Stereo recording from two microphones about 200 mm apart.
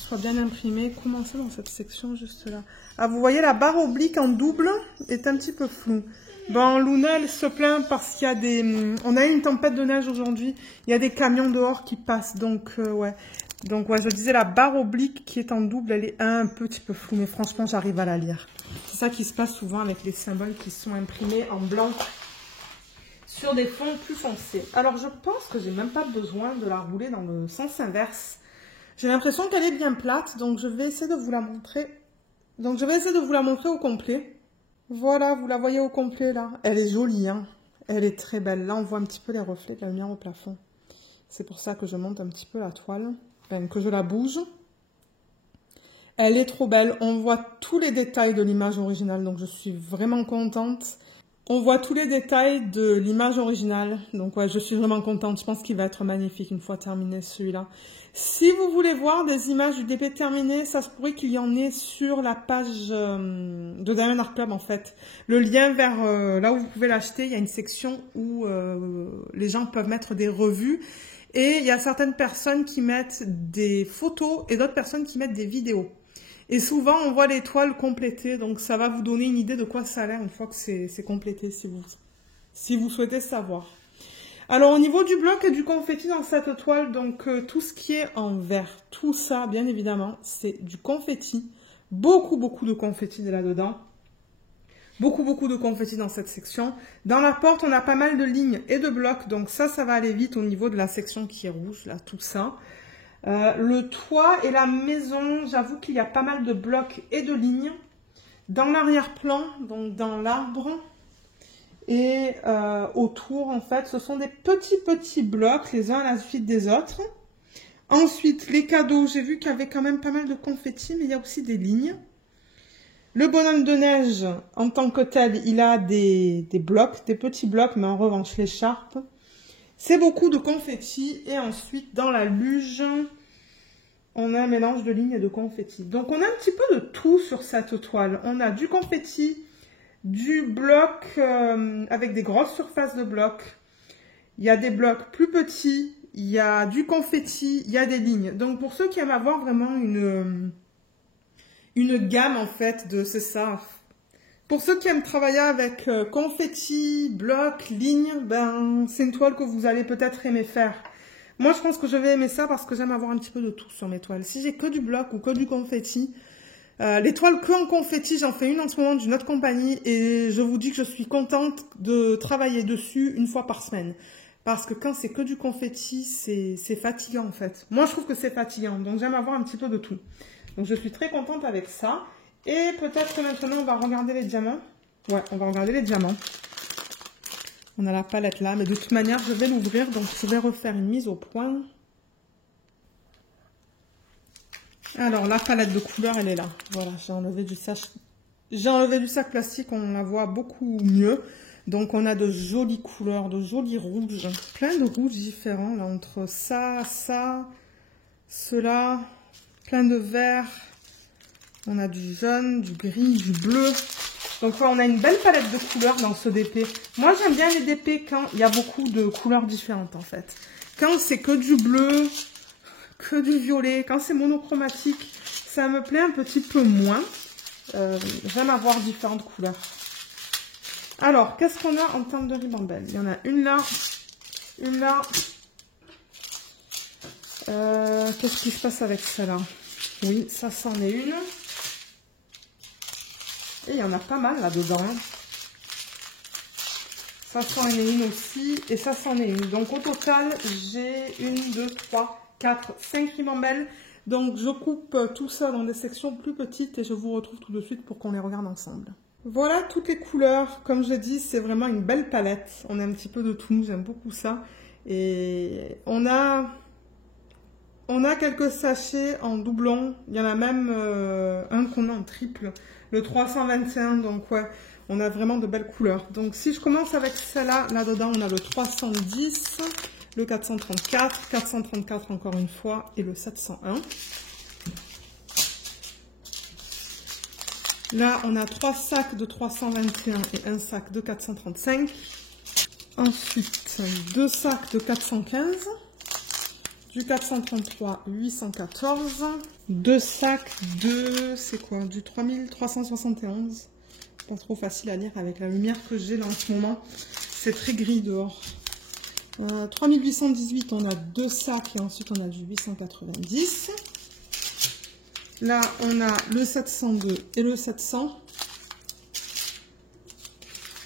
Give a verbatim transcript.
soit bien imprimé. Comment ça dans cette section juste là? Ah, vous voyez la barre oblique en double est un petit peu floue. Bon, Luna, elle se plaint parce qu'il y a des... On a eu une tempête de neige aujourd'hui. Il y a des camions dehors qui passent. Donc, euh, ouais. Donc, ouais, je disais, la barre oblique qui est en double, elle est un petit peu floue. Mais franchement, j'arrive à la lire. C'est ça qui se passe souvent avec les symboles qui sont imprimés en blanc sur des fonds plus foncés. Alors, je pense que j'ai même pas besoin de la rouler dans le sens inverse. J'ai l'impression qu'elle est bien plate. Donc, je vais essayer de vous la montrer. Donc, je vais essayer de vous la montrer au complet. Voilà, vous la voyez au complet là. Elle est jolie, hein. Elle est très belle. Là, on voit un petit peu les reflets de la lumière au plafond. C'est pour ça que je monte un petit peu la toile. Enfin, que je la bouge. Elle est trop belle. On voit tous les détails de l'image originale. Donc, je suis vraiment contente. On voit tous les détails de l'image originale. Donc, ouais, je suis vraiment contente. Je pense qu'il va être magnifique une fois terminé celui-là. Si vous voulez voir des images du D P terminé, ça se pourrait qu'il y en ait sur la page euh, de Diamond Art Club en fait. Le lien vers euh, là où vous pouvez l'acheter, il y a une section où euh, les gens peuvent mettre des revues. Et il y a certaines personnes qui mettent des photos et d'autres personnes qui mettent des vidéos. Et souvent, on voit les toiles complétées. Donc, ça va vous donner une idée de quoi ça a l'air une fois que c'est complété, si vous, si vous souhaitez savoir. Alors, au niveau du bloc et du confetti dans cette toile, donc euh, tout ce qui est en vert, tout ça, bien évidemment, c'est du confetti. Beaucoup, beaucoup de confetti là-dedans. Beaucoup, beaucoup de confetti dans cette section. Dans la porte, on a pas mal de lignes et de blocs. Donc ça, ça va aller vite au niveau de la section qui est rouge, là, tout ça. Euh, le toit et la maison, j'avoue qu'il y a pas mal de blocs et de lignes. Dans l'arrière-plan, donc dans l'arbre... Et euh, autour, en fait, ce sont des petits, petits blocs, les uns à la suite des autres. Ensuite, les cadeaux, j'ai vu qu'il y avait quand même pas mal de confettis, mais il y a aussi des lignes. Le bonhomme de neige, en tant que tel, il a des, des blocs, des petits blocs, mais en revanche, l'écharpe, c'est beaucoup de confettis. Et ensuite, dans la luge, on a un mélange de lignes et de confettis. Donc, on a un petit peu de tout sur cette toile. On a du confetti, du bloc euh, avec des grosses surfaces de blocs. Il y a des blocs plus petits, il y a du confetti, il y a des lignes. Donc pour ceux qui aiment avoir vraiment une, une gamme en fait de c'est ça. Pour ceux qui aiment travailler avec euh, confetti, blocs, lignes, ben c'est une toile que vous allez peut-être aimer faire. Moi je pense que je vais aimer ça parce que j'aime avoir un petit peu de tout sur mes toiles. Si j'ai que du bloc ou que du confetti, Euh, les toiles que en confetti, j'en fais une en ce moment d'une autre compagnie et je vous dis que je suis contente de travailler dessus une fois par semaine. Parce que quand c'est que du confetti, c'est fatigant en fait. Moi, je trouve que c'est fatigant. Donc, j'aime avoir un petit peu de tout. Donc, je suis très contente avec ça. Et peut-être que maintenant, on va regarder les diamants. Ouais, on va regarder les diamants. On a la palette là. Mais de toute manière, je vais l'ouvrir. Donc, je vais refaire une mise au point. Alors, la palette de couleurs, elle est là. Voilà, j'ai enlevé du sac. J'ai enlevé du sac plastique. On la voit beaucoup mieux. Donc, on a de jolies couleurs, de jolis rouges. Plein de rouges différents, là, entre ça, ça, cela. Plein de vert. On a du jaune, du gris, du bleu. Donc, ouais, on a une belle palette de couleurs dans ce D P. Moi, j'aime bien les D P quand il y a beaucoup de couleurs différentes, en fait. Quand c'est que du bleu, que du violet, quand c'est monochromatique, ça me plaît un petit peu moins. Euh, j'aime avoir différentes couleurs. Alors, qu'est-ce qu'on a en termes de ribambelle? Il y en a une là, une là. Euh, qu'est-ce qui se passe avec celle-là? Oui, ça, c'en est une. Et il y en a pas mal là-dedans. Ça, c'en est une aussi. Et ça, c'en est une. Donc, au total, j'ai une, deux, trois, quatre, cinq ribambelles. Donc, je coupe tout ça dans des sections plus petites et je vous retrouve tout de suite pour qu'on les regarde ensemble. Voilà toutes les couleurs. Comme je dis, c'est vraiment une belle palette. On a un petit peu de tout. J'aime beaucoup ça. Et on a, on a quelques sachets en doublon. Il y en a même euh, un qu'on a en triple. Le trois cent vingt et un. Donc, ouais, on a vraiment de belles couleurs. Donc, si je commence avec celle-là, là-dedans, on a le trois cent dix, le quatre cent trente-quatre, quatre cent trente-quatre encore une fois, et le sept cent un. Là, on a trois sacs de trois cent vingt et un et un sac de quatre cent trente-cinq. Ensuite, deux sacs de quatre cent quinze. Du quatre cent trente-trois, huit cent quatorze. Deux sacs de... c'est quoi? Du trois mille trois cent soixante et onze. Pas trop facile à lire avec la lumière que j'ai là en ce moment. C'est très gris dehors. Euh, trois mille huit cent dix-huit, on a deux sacs et ensuite on a du huit cent quatre-vingt-dix. Là, on a le sept cent deux et le sept cents.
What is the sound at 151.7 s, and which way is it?
Speech, 40° left (ahead or behind).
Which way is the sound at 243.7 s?
65° left (ahead or behind).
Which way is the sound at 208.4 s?
40° left (ahead or behind).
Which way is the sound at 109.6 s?
5° left (ahead or behind).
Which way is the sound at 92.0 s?
30° left (ahead or behind).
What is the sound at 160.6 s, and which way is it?
A woman's voice, 65° left (ahead or behind).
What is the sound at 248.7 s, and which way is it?
Speech, 50° left (ahead or behind).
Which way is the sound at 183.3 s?
65° left (ahead or behind).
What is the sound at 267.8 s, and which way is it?
A woman's voice, 40° left (ahead or behind).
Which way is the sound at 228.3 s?
65° left (ahead or behind).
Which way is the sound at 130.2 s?
55° right (ahead or behind).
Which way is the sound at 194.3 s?
40° left (ahead or behind).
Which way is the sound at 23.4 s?
50° left (ahead or behind).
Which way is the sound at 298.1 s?
20° left (ahead or behind).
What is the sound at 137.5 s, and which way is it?
Speech, 65° left (ahead or behind).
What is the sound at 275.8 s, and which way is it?
Speech, 60° left (ahead or behind).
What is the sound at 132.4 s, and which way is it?
Speech, 65° left (ahead or behind).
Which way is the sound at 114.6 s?
30° right (ahead or behind).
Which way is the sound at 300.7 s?
55° right (ahead or behind).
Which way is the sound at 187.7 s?
40° left (ahead or behind).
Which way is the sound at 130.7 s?
30° right (ahead or behind).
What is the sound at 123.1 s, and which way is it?
Speech, 45° right (ahead or behind).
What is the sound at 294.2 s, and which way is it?
Speech, 35° left (ahead or behind).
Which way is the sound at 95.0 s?
60° left (ahead or behind).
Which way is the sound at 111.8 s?
30° right (ahead or behind).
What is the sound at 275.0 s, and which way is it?
Speech, 35° left (ahead or behind).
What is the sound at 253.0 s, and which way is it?
A woman's voice, 65° left (ahead or behind).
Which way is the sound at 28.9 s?
35° left (ahead or behind).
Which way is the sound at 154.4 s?
60° left (ahead or behind).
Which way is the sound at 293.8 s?
50° left (ahead or behind).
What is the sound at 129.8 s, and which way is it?
Speech, 40° right (ahead or behind).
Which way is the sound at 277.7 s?
45° left (ahead or behind).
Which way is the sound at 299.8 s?
40° right (ahead or behind).